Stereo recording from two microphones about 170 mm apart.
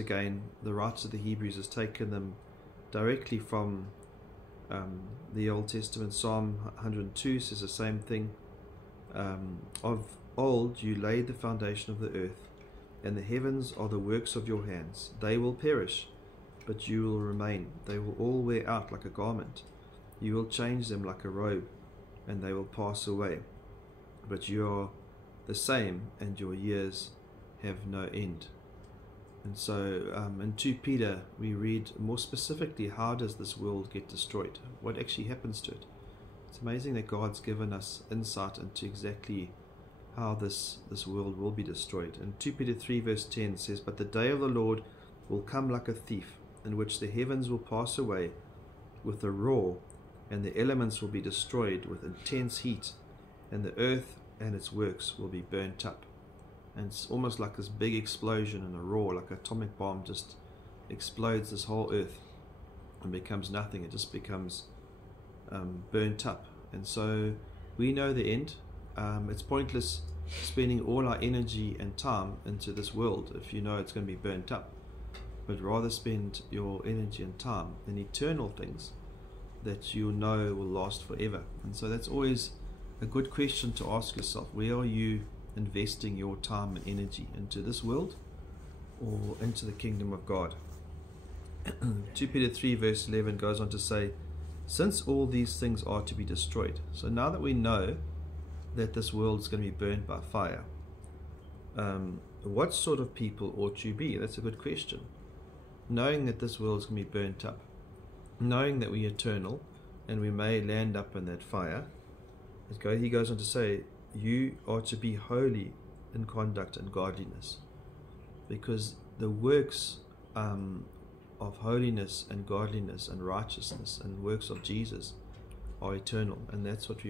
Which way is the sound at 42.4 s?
15° left (ahead or behind).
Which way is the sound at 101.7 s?
15° left (ahead or behind).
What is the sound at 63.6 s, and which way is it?
Speech, 15° left (ahead or behind).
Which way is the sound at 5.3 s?
15° left (ahead or behind).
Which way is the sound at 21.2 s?
15° left (ahead or behind).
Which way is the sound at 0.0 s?
15° left (ahead or behind).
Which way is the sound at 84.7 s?
20° left (ahead or behind).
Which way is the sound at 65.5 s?
20° left (ahead or behind).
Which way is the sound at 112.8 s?
15° left (ahead or behind).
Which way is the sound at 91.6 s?
15° left (ahead or behind).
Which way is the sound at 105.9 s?
20° left (ahead or behind).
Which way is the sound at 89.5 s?
15° left (ahead or behind).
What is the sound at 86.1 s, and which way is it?
Speech, 20° left (ahead or behind).